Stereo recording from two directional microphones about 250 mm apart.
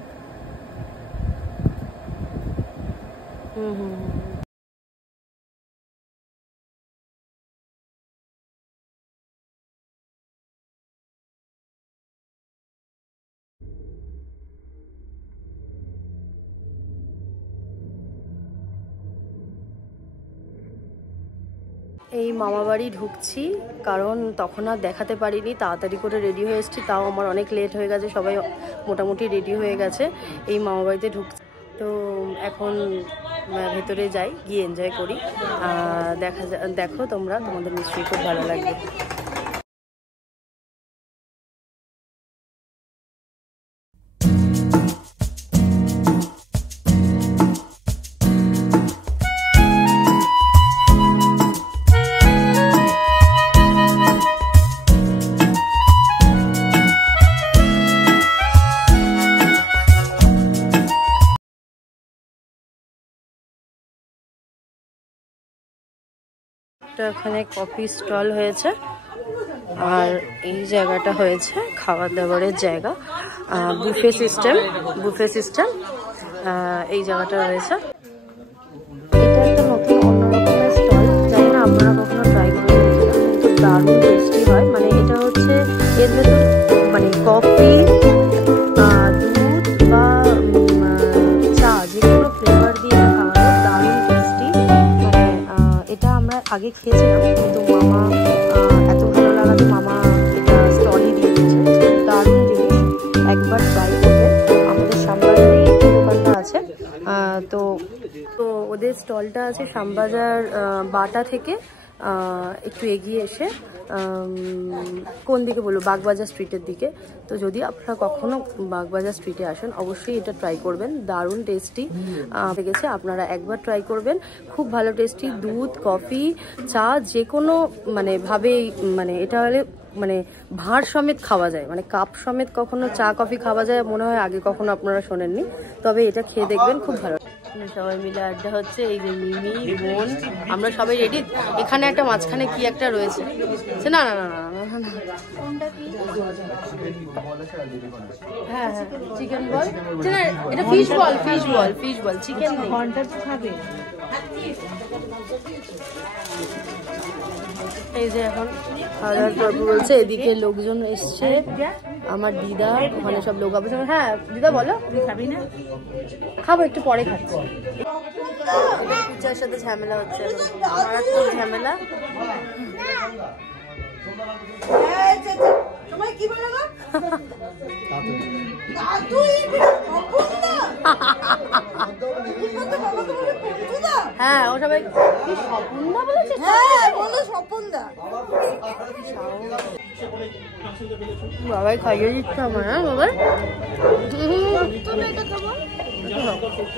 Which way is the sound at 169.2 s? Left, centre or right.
Centre.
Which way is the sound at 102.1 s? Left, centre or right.
Centre.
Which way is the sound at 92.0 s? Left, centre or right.
Centre.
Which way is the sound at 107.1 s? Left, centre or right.
Centre.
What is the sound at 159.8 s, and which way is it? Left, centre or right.
A woman's voice, centre.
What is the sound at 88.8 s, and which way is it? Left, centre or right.
Music, centre.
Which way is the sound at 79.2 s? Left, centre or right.
Centre.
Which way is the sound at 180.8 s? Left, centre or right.
Centre.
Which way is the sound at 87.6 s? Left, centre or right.
Centre.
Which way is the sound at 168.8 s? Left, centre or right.
Centre.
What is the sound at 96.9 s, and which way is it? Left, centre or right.
Music, centre.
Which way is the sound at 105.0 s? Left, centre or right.
Centre.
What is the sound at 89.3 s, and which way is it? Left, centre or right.
Music, centre.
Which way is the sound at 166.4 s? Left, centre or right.
Centre.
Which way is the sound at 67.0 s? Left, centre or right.
Centre.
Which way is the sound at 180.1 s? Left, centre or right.
Right.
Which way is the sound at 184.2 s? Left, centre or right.
Centre.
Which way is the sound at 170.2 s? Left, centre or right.
Right.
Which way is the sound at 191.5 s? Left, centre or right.
Centre.